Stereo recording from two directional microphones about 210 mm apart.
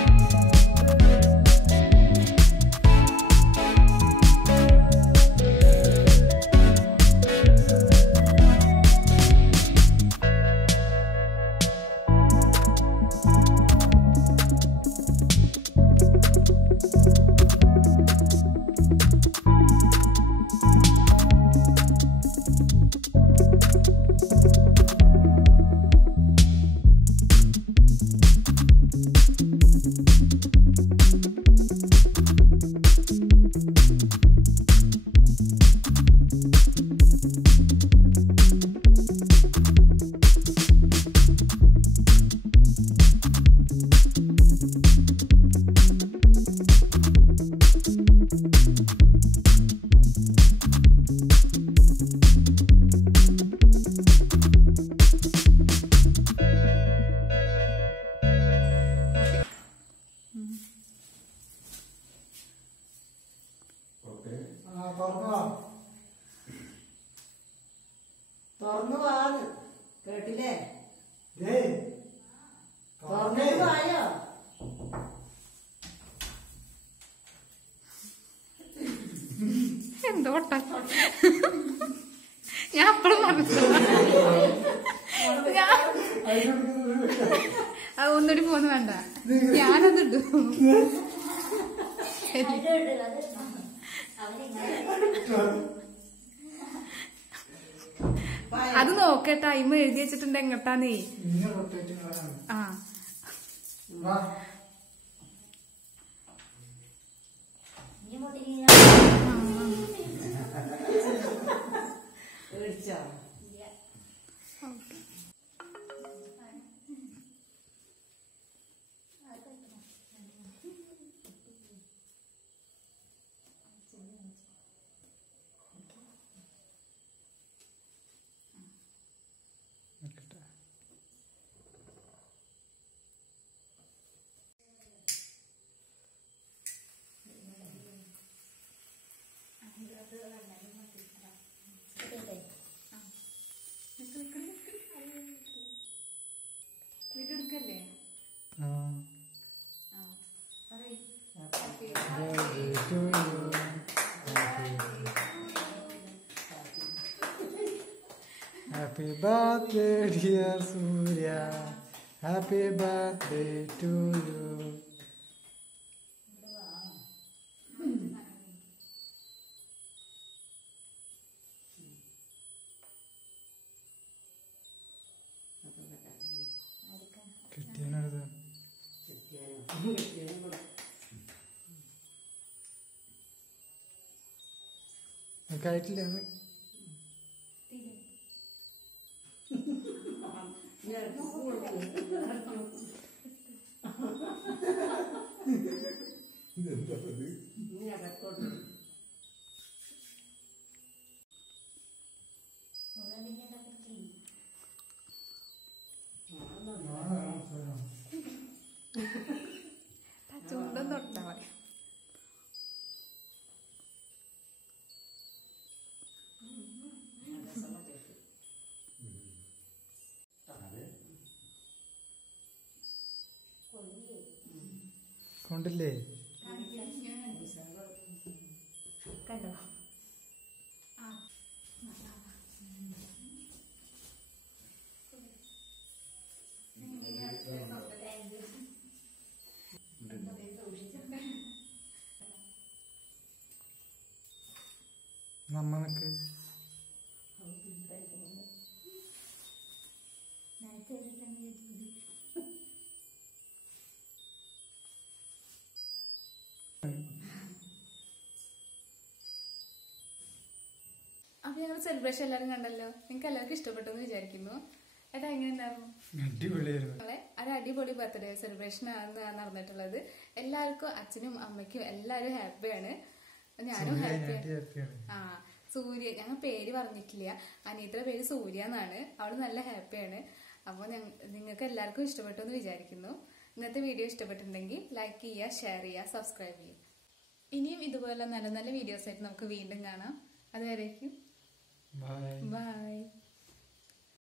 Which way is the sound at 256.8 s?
Centre (ahead or behind).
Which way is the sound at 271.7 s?
15° left (ahead or behind).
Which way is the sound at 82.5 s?
Centre (ahead or behind).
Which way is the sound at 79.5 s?
Centre (ahead or behind).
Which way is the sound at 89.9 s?
15° right (ahead or behind).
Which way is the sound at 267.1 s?
15° left (ahead or behind).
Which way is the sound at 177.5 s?
Centre (ahead or behind).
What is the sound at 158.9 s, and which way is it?
Mantra, centre (ahead or behind).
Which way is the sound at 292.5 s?
15° left (ahead or behind).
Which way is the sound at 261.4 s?
15° left (ahead or behind).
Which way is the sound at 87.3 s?
5° right (ahead or behind).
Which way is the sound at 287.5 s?
15° left (ahead or behind).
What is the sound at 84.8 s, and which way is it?
Chuckle, centre (ahead or behind).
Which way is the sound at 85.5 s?
5° right (ahead or behind).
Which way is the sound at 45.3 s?
Centre (ahead or behind).